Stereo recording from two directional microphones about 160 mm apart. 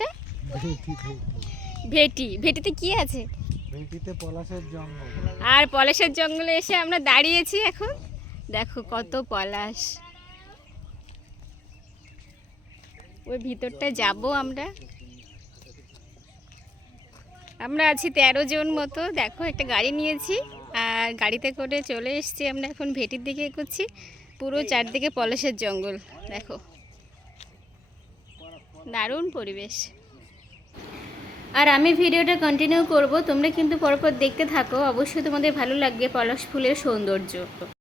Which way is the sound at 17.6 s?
5° right (ahead or behind).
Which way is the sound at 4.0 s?
20° right (ahead or behind).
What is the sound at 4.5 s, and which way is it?
Speech, 5° right (ahead or behind).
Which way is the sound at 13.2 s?
10° left (ahead or behind).